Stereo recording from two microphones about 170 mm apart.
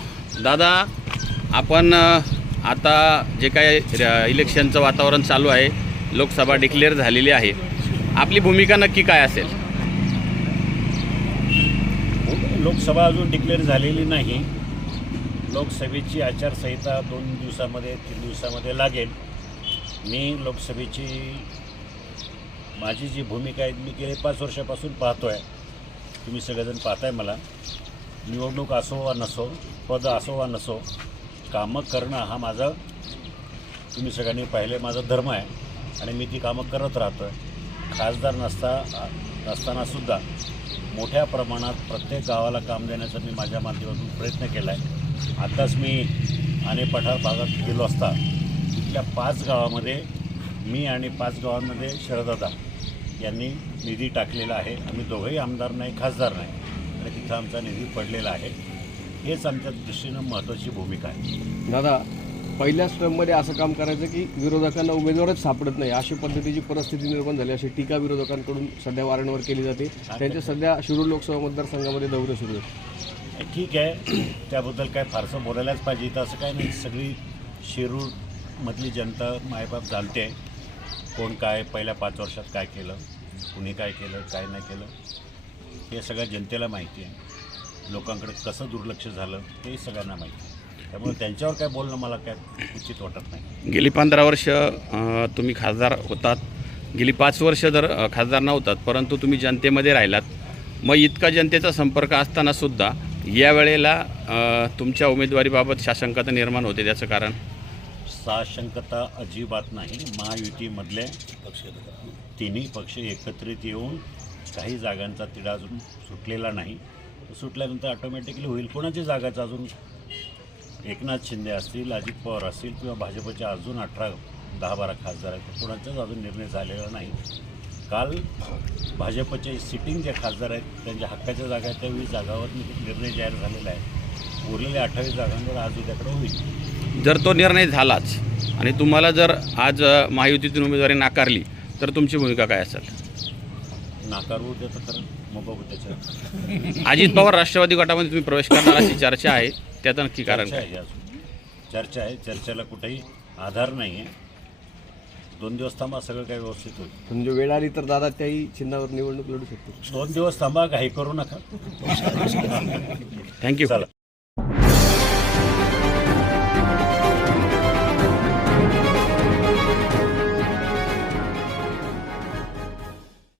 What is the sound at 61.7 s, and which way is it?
A man's voice, 50° left (ahead or behind).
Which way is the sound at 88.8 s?
35° right (ahead or behind).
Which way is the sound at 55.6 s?
Centre (ahead or behind).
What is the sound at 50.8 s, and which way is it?
Speech, 35° right (ahead or behind).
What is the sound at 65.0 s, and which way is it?
Speech, 55° left (ahead or behind).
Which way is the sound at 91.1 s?
5° right (ahead or behind).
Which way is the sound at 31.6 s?
Centre (ahead or behind).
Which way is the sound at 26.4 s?
35° right (ahead or behind).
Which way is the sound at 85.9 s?
35° right (ahead or behind).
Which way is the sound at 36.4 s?
Centre (ahead or behind).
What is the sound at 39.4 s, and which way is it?
Speech, centre (ahead or behind).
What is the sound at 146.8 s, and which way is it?
Speech, centre (ahead or behind).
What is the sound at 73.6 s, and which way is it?
Speech, centre (ahead or behind).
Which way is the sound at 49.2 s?
5° left (ahead or behind).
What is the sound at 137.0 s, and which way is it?
Speech, centre (ahead or behind).